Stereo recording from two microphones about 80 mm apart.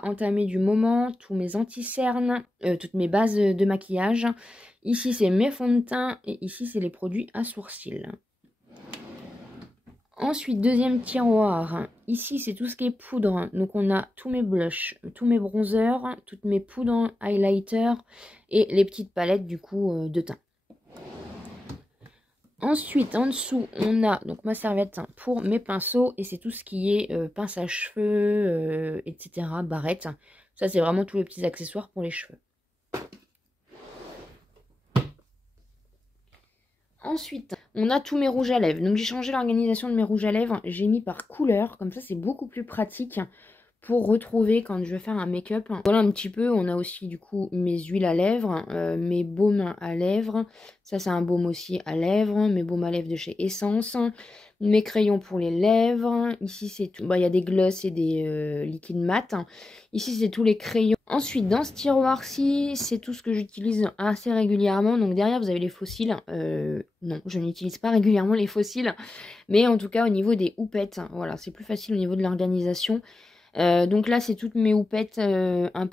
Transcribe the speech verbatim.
entamé du moment, tous mes anti-cernes, euh, toutes mes bases de maquillage. Ici, c'est mes fonds de teint et ici, c'est les produits à sourcils. Ensuite, deuxième tiroir. Ici, c'est tout ce qui est poudre. Donc, on a tous mes blushs, tous mes bronzers, toutes mes poudres, highlighter et les petites palettes du coup euh, de teint. Ensuite, en dessous, on a donc ma serviette pour mes pinceaux et c'est tout ce qui est euh, pince à cheveux, euh, et cetera. Barrette. Ça, c'est vraiment tous les petits accessoires pour les cheveux. Ensuite, on a tous mes rouges à lèvres. Donc, j'ai changé l'organisation de mes rouges à lèvres. J'ai mis par couleur. Comme ça, c'est beaucoup plus pratique pour retrouver quand je vais faire un make-up. Voilà un petit peu. On a aussi, du coup, mes huiles à lèvres, euh, mes baumes à lèvres. Ça, c'est un baume aussi à lèvres. Mes baumes à lèvres de chez Essence. Mes crayons pour les lèvres. Ici, c'est tout. Bah, il y a des gloss et des euh, liquides mat. Ici, c'est tous les crayons. Ensuite, dans ce tiroir-ci, c'est tout ce que j'utilise assez régulièrement. Donc derrière, vous avez les fossiles. Euh, non, je n'utilise pas régulièrement les fossiles. Mais en tout cas, au niveau des houpettes, voilà, c'est plus facile au niveau de l'organisation. Euh, donc là, c'est toutes mes houpettes euh, un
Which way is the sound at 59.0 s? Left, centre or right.
Centre.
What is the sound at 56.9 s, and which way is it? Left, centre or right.
Speech, centre.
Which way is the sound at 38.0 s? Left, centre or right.
Centre.